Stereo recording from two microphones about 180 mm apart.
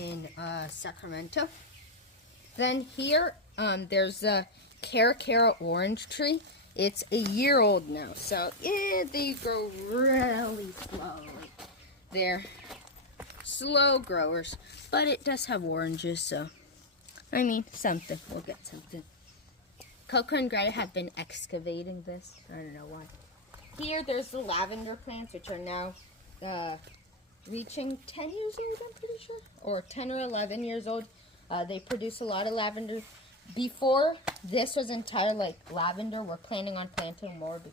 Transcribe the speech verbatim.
in uh, Sacramento. Then here, um, there's a Cara Cara orange tree. It's a year old now, so yeah, they grow really slowly. They're slow growers, but it does have oranges, so I mean, something. We'll get something. Coco and Greta have been excavating this. I don't know why. Here, there's the lavender plants, which are now uh, reaching ten years old, I'm pretty sure, or ten or eleven years old. Uh, they produce a lot of lavender. Before this was entire like lavender, we're planning on planting more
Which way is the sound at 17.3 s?
50° left (ahead or behind).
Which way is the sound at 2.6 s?
85° left.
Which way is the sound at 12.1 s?
65° left (ahead or behind).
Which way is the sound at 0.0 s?
70° left (ahead or behind).